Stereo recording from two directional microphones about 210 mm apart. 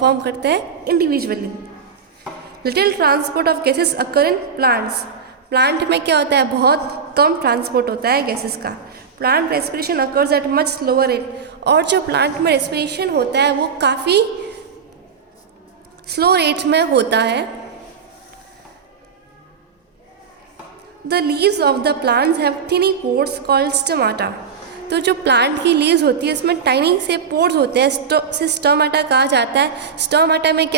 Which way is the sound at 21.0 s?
50° right (ahead or behind).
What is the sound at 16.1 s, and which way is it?
A woman's voice, 50° right (ahead or behind).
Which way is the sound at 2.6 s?
50° right (ahead or behind).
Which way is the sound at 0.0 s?
55° right (ahead or behind).